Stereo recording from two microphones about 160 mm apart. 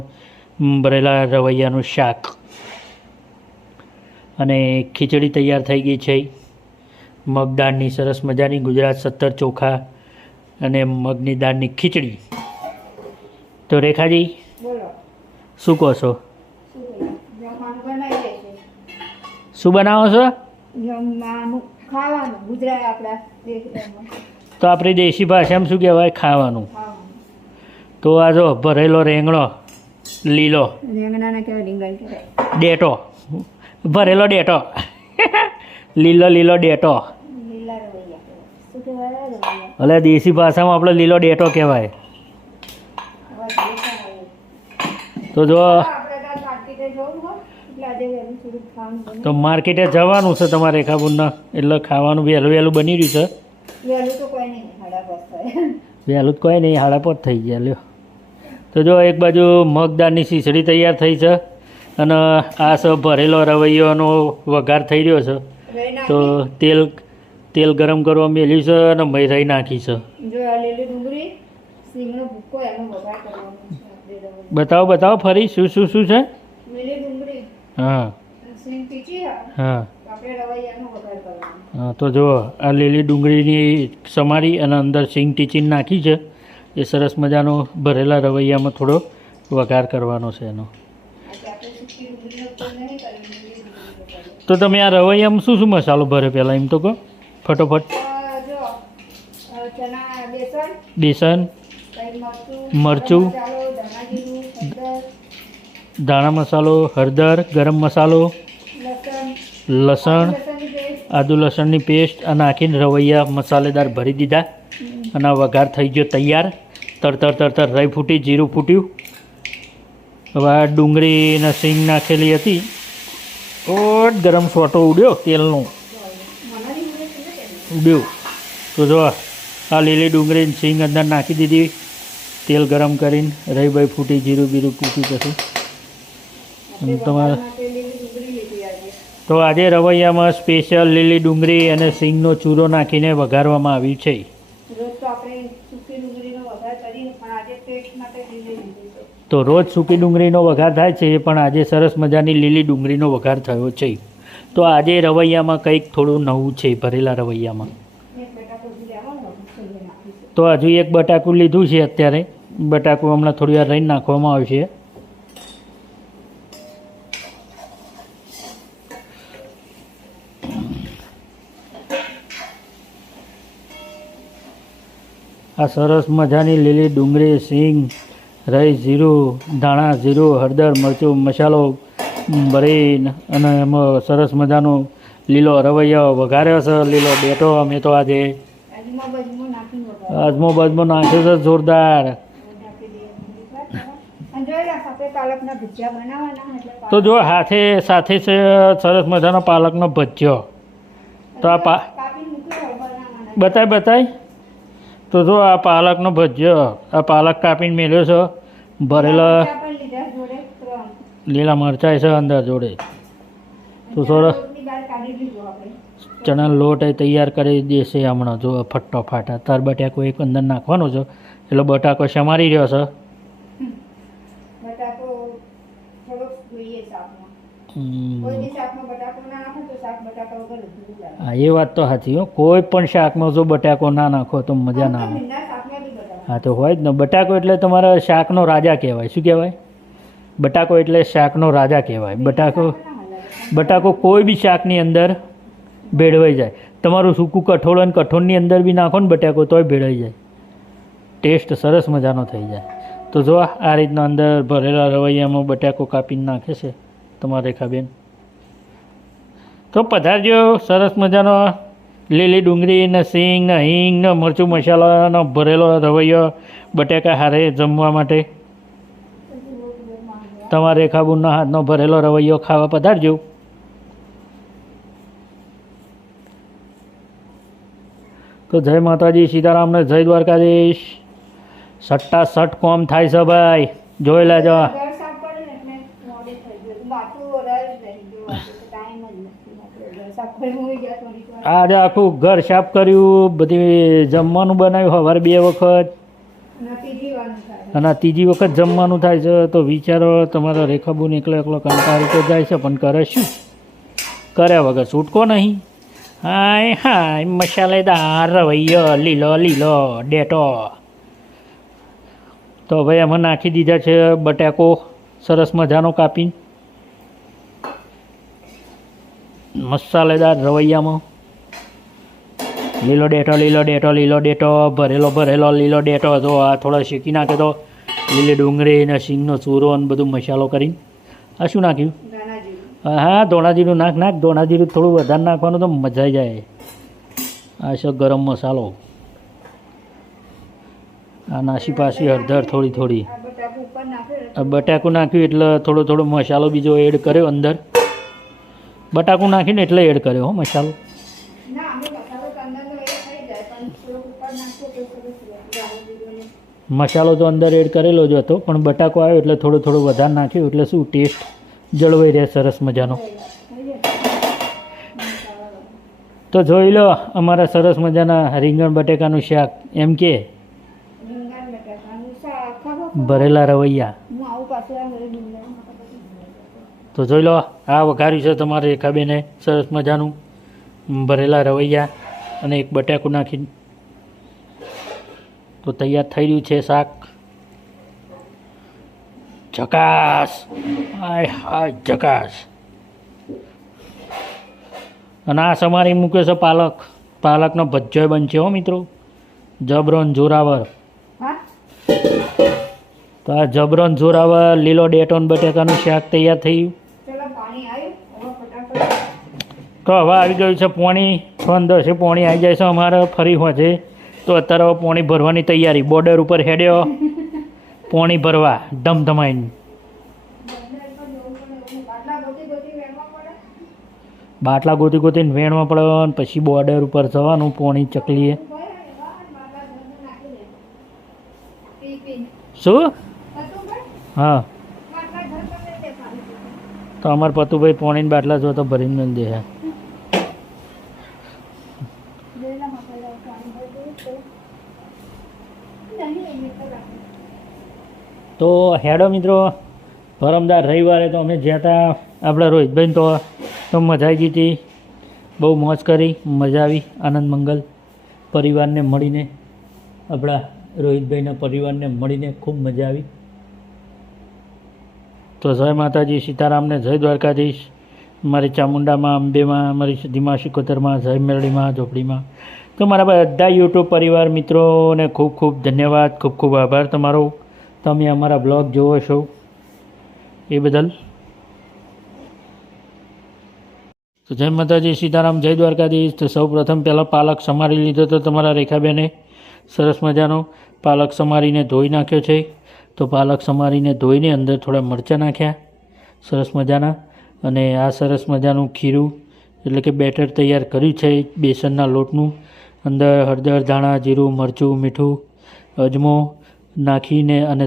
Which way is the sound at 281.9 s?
15° left (ahead or behind).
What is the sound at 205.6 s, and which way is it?
Speech, centre (ahead or behind).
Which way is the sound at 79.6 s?
Centre (ahead or behind).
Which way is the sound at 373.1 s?
5° left (ahead or behind).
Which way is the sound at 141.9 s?
20° left (ahead or behind).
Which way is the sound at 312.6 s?
Centre (ahead or behind).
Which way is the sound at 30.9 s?
90° right.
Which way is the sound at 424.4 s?
20° left (ahead or behind).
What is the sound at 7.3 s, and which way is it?
A man's voice, 10° left (ahead or behind).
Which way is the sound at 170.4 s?
10° left (ahead or behind).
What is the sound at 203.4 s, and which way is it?
Speech, 15° left (ahead or behind).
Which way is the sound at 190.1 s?
15° left (ahead or behind).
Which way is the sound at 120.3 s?
5° left (ahead or behind).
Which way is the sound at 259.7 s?
5° left (ahead or behind).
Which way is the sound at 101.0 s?
Centre (ahead or behind).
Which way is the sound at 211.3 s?
Centre (ahead or behind).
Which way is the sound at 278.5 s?
15° left (ahead or behind).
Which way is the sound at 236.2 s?
15° left (ahead or behind).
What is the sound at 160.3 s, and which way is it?
A man's voice, 5° left (ahead or behind).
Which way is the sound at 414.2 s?
5° left (ahead or behind).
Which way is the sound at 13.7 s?
10° left (ahead or behind).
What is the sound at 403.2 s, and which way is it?
A man's voice, 15° left (ahead or behind).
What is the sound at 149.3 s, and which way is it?
Speech, 5° left (ahead or behind).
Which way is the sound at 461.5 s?
35° left (ahead or behind).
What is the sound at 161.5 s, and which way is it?
Speech, 5° left (ahead or behind).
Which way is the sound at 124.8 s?
10° left (ahead or behind).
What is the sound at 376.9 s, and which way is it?
A man's voice, 5° left (ahead or behind).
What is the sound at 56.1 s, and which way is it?
Speech, 20° left (ahead or behind).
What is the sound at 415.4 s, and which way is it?
A man's voice, 5° left (ahead or behind).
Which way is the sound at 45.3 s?
10° left (ahead or behind).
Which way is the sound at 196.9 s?
15° left (ahead or behind).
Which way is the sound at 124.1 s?
20° left (ahead or behind).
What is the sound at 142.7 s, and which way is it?
Speech, 10° left (ahead or behind).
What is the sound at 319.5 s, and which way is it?
Speech, centre (ahead or behind).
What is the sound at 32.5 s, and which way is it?
Speech, centre (ahead or behind).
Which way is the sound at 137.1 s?
5° left (ahead or behind).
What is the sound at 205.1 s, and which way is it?
Speech, 20° left (ahead or behind).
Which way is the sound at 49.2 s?
10° left (ahead or behind).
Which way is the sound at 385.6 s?
Centre (ahead or behind).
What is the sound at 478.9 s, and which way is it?
Speech, 15° left (ahead or behind).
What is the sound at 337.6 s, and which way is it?
A man's voice, 5° right (ahead or behind).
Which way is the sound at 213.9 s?
15° left (ahead or behind).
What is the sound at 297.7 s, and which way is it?
A man's voice, 10° left (ahead or behind).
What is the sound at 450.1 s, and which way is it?
A man's voice, 30° left (ahead or behind).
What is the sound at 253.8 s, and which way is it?
Speech, 10° left (ahead or behind).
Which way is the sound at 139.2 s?
5° left (ahead or behind).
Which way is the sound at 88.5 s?
15° left (ahead or behind).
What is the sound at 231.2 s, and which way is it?
A man's voice, 25° left (ahead or behind).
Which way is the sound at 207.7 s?
5° left (ahead or behind).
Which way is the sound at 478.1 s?
35° left (ahead or behind).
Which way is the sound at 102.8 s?
5° left (ahead or behind).